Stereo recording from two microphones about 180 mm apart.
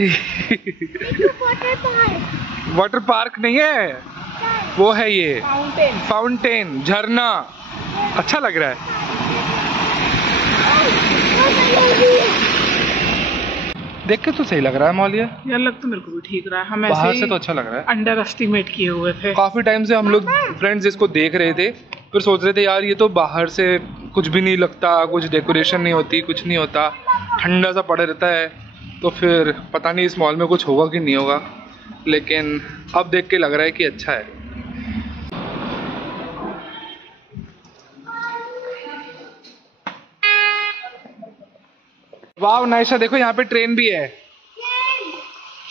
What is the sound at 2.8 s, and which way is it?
Speech, 10° left (ahead or behind).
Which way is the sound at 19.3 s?
Centre (ahead or behind).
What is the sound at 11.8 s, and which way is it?
Speech, 55° left (ahead or behind).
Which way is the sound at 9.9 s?
75° left (ahead or behind).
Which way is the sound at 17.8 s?
10° left (ahead or behind).